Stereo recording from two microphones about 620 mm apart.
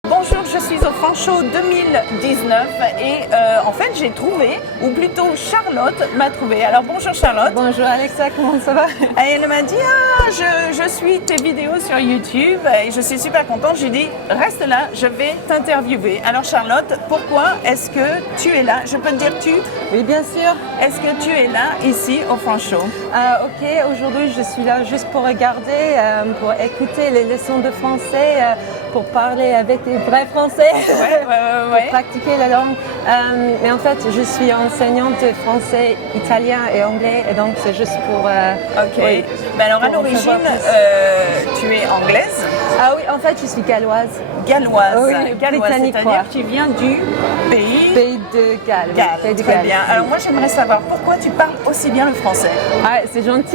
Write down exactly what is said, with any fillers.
Bonjour, je suis au Fanchot deux mille dix-neuf et euh, en fait j'ai trouvé, ou plutôt Charlotte m'a trouvé. Alors bonjour Charlotte. Bonjour Alexa, comment ça va? Et elle m'a dit ah, je, je suis tes vidéos sur YouTube et je suis super contente. J'ai dit reste là, je vais t'interviewer. Alors Charlotte, pourquoi est-ce que tu es là? Je peux te dire tu? Oui bien sûr. Est-ce que tu es là ici au Fanchot? euh, Ok, aujourd'hui je suis là juste pour regarder, euh, pour écouter les leçons de français, euh, pour parler avec des vrais français, ouais, ouais, ouais, ouais. pour pratiquer la langue. Euh, mais en fait, je suis enseignante de français, italien et anglais, et donc c'est juste pour... Euh, ok. Oui, ben alors à l'origine, euh, tu es anglaise? Ah oui, en fait, je suis galloise. Galloise, oui, galloise, c'est-à-dire que tu viens du pays... Pays de Galles. Galles, pays de très Galles. Bien. Alors moi, j'aimerais savoir pourquoi tu parles aussi bien le français? Ah, c'est gentil.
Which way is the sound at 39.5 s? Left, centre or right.
Left.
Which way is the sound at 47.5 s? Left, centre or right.
Left.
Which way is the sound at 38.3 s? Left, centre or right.
Right.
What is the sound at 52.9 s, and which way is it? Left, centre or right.
Speech, right.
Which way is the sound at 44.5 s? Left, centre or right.
Left.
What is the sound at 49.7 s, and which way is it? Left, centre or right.
Speech, left.